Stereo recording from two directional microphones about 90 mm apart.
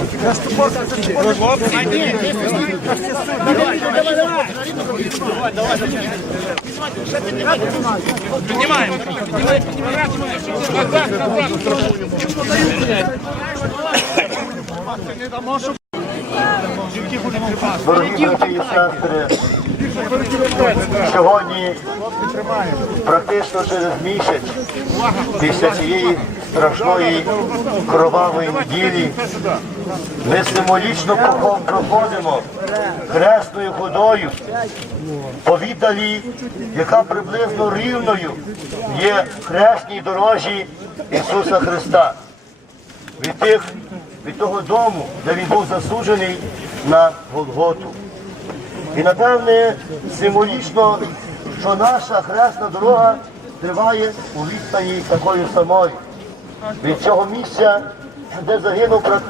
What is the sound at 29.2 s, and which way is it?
Speech, 20° right (ahead or behind).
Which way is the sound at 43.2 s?
Centre (ahead or behind).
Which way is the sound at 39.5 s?
Centre (ahead or behind).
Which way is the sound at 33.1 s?
10° left (ahead or behind).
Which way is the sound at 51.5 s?
40° right (ahead or behind).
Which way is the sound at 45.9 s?
15° right (ahead or behind).